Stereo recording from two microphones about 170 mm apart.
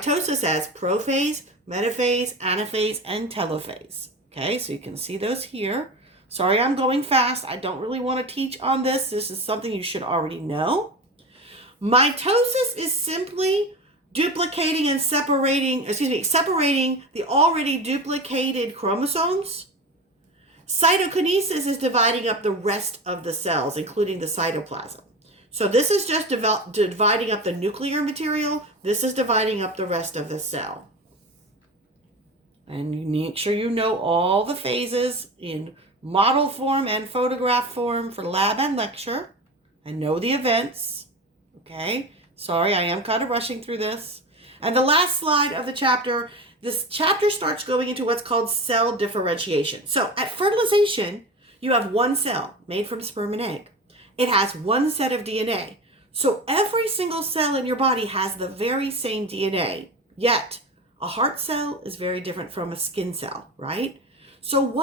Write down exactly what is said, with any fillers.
Mitosis has prophase, metaphase, anaphase, and telophase. Okay, so you can see those here. Sorry, I'm going fast. I don't really want to teach on this. This is something you should already know. Mitosis is simply duplicating and separating, excuse me, separating the already duplicated chromosomes. Cytokinesis is dividing up the rest of the cells, including the cytoplasm. So this is just develop, dividing up the nuclear material. This is dividing up the rest of the cell. And you make sure you know all the phases in model form and photograph form for lab and lecture. And know the events. Okay? Sorry, I am kind of rushing through this. And the last slide of the chapter, this chapter starts going into what's called cell differentiation. So at fertilization, you have one cell made from sperm and egg. It has one set of D N A. So every single cell in your body has the very same D N A. Yet, a heart cell is very different from a skin cell, right? So what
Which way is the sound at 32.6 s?
35° right (ahead or behind).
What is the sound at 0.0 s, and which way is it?
Speech, 40° right (ahead or behind).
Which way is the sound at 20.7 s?
40° right (ahead or behind).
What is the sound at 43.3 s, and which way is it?
A woman's voice, 35° right (ahead or behind).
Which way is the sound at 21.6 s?
40° right (ahead or behind).